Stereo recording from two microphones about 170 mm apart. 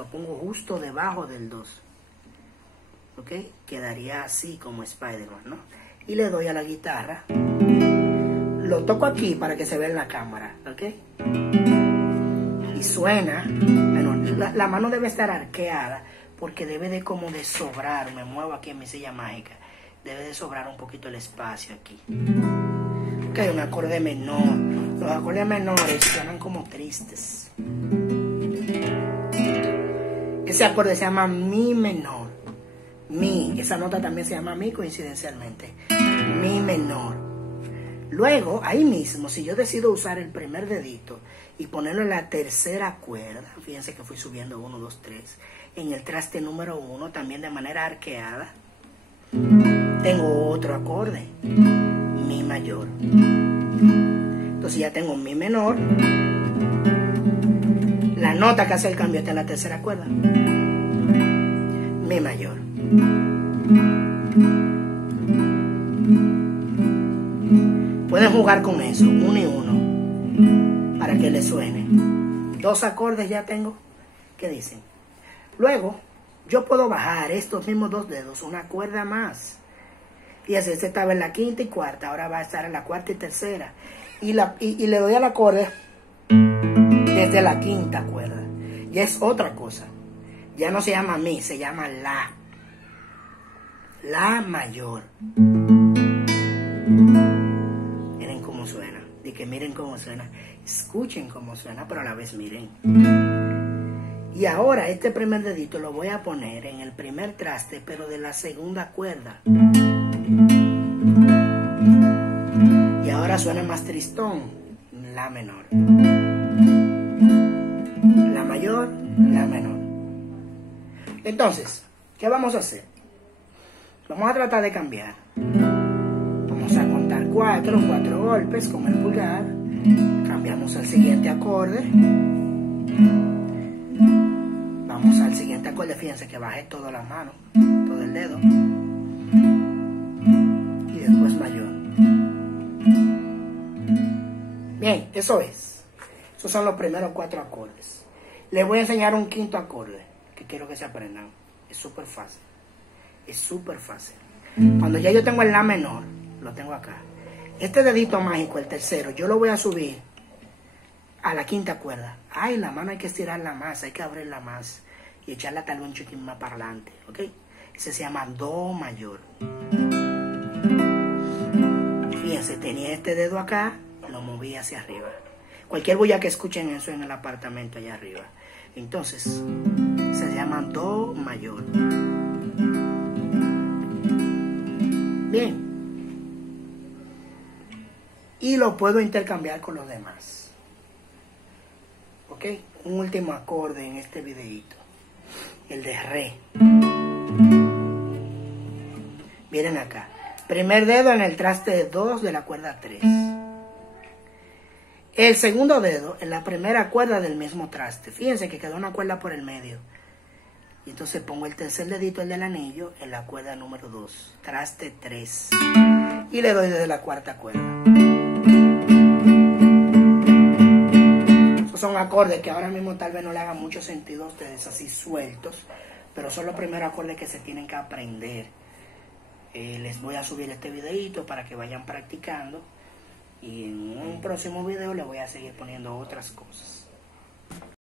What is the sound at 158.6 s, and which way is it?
A woman's voice, 5° right (ahead or behind).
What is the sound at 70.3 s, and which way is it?
Music, 50° right (ahead or behind).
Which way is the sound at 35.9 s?
60° right (ahead or behind).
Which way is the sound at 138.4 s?
55° right (ahead or behind).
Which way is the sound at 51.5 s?
60° right (ahead or behind).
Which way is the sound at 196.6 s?
60° right (ahead or behind).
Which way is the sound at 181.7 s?
65° right (ahead or behind).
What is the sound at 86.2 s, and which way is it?
Music, 55° right (ahead or behind).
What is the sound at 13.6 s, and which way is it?
Speech, 65° right (ahead or behind).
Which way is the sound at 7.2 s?
55° right (ahead or behind).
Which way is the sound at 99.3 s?
10° right (ahead or behind).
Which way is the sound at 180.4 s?
10° right (ahead or behind).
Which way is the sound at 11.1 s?
55° right (ahead or behind).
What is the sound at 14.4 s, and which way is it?
Speech, 10° right (ahead or behind).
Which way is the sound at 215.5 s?
60° right (ahead or behind).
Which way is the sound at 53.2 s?
65° right (ahead or behind).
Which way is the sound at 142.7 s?
60° right (ahead or behind).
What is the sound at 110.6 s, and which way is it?
Music, 50° right (ahead or behind).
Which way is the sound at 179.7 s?
70° right (ahead or behind).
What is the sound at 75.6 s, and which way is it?
Speech, 10° right (ahead or behind).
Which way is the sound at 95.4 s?
50° right (ahead or behind).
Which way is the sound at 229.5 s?
10° right (ahead or behind).